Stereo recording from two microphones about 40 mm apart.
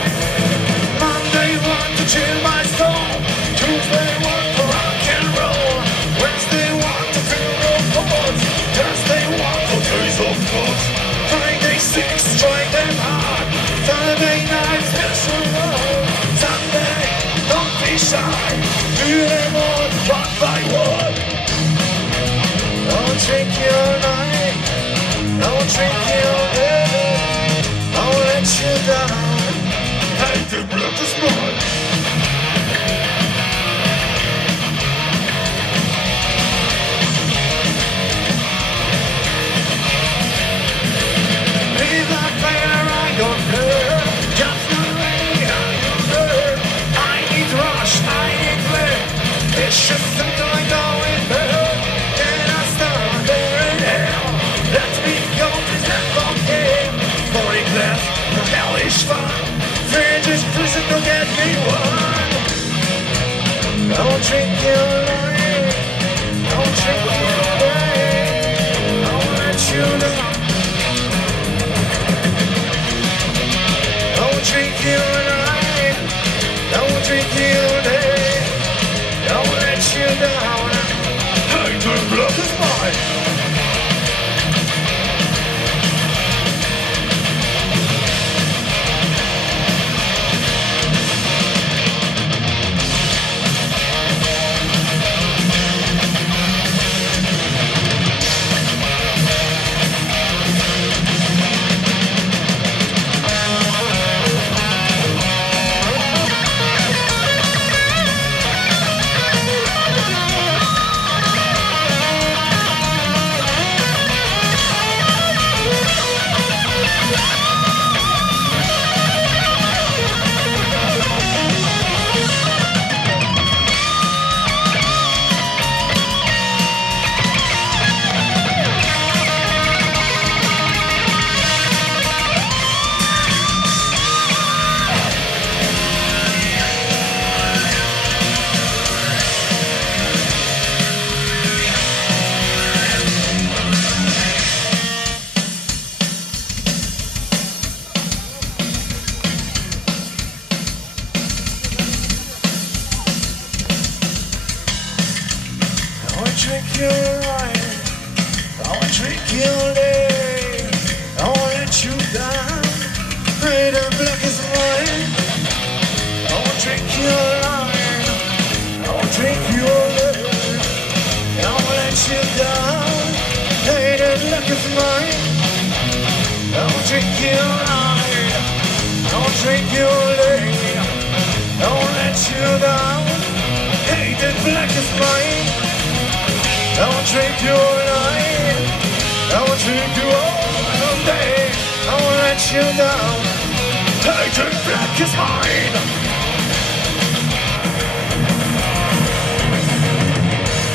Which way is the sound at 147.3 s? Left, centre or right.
Centre.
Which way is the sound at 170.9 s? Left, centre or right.
Left.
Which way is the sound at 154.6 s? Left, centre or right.
Centre.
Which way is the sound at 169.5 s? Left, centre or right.
Centre.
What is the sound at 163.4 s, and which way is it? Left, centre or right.
Music, left.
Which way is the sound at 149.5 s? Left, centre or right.
Centre.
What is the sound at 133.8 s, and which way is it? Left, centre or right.
Music, centre.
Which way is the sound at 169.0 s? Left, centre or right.
Left.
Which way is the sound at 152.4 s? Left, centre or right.
Centre.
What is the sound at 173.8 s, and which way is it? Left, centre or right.
Music, centre.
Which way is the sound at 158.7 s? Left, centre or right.
Left.